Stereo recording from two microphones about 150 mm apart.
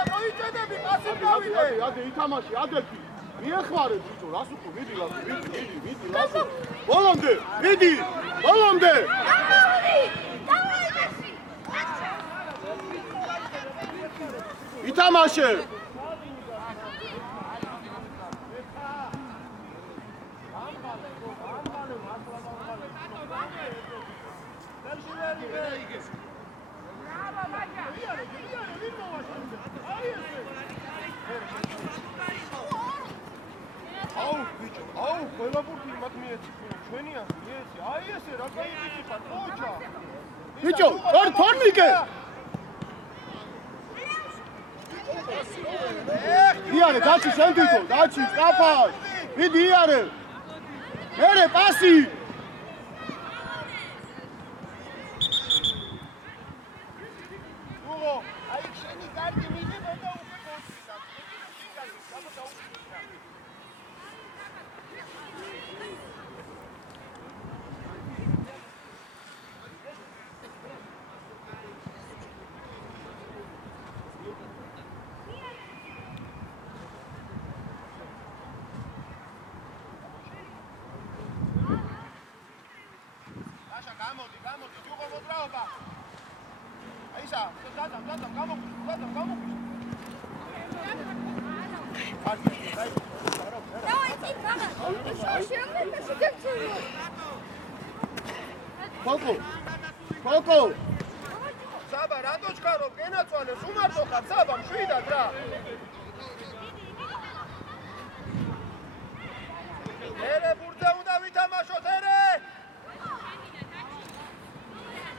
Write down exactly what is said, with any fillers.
მოიჭედები პასი გავიდე. ადე ითამაში, ადეთი. მიეხმარე თვითონ, რას უფრო მიდი ლაზი, მიდი, მიდი, მიდი ლაზი. ბოლომდე, მიდი, ბოლომდე. ითამაშე. აუ ბიჭო, აუ ყველა ბურთი მათ მიეცი, ჩვენია, მიეცი. აი ესე რა გაიგიცი ხარ, ხოჭა. ბიჭო, ორ თორნიკე. იარე, დაჩი შენ თვითონ, დაჩი, სტაფა. მიდი იარე. მერე პასი. უღო, აი შენი კარგი მიდება და უკვე გოსვიდა. გამოდი, გამოდი, ჯუღო მოძრაობა. აი ისა, დაძა, დაძა, გამოდი, დაძა, გამოდი. კარგი, დაი. დავაი, წიგა. შემდგომში გეცნობ. კოკო. კოკო. საბა, რატოჩქარო, გენაცვალეს, უმარტო ხარ, საბა, მშვიდად რა. ერე ბურთზე უნდა ვითამაშოთ, ერე.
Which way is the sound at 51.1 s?
20° right (ahead or behind).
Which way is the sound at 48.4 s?
20° right (ahead or behind).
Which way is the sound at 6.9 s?
15° right (ahead or behind).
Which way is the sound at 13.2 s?
Centre (ahead or behind).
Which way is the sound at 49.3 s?
20° right (ahead or behind).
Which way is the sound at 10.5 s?
25° right (ahead or behind).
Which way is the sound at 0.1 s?
15° left (ahead or behind).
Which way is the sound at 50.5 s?
Centre (ahead or behind).